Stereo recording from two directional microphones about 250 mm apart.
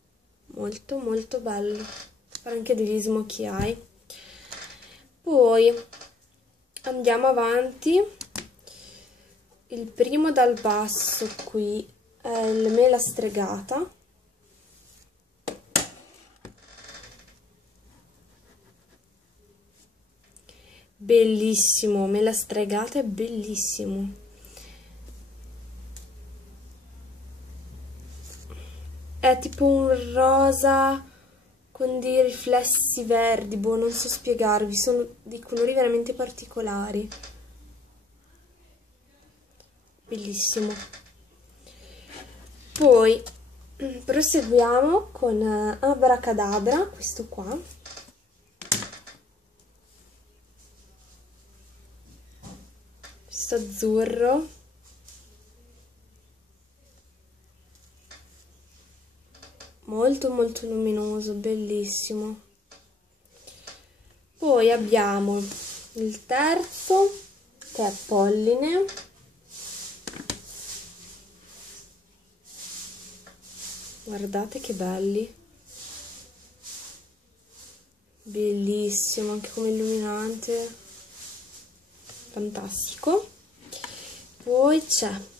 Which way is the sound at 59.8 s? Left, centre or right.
Centre.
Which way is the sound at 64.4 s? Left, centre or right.
Centre.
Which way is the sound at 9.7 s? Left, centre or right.
Centre.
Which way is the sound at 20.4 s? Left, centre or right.
Centre.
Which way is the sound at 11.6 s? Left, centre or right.
Centre.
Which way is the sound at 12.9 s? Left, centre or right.
Right.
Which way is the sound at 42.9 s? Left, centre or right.
Centre.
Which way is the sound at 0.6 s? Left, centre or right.
Centre.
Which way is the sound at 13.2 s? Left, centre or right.
Centre.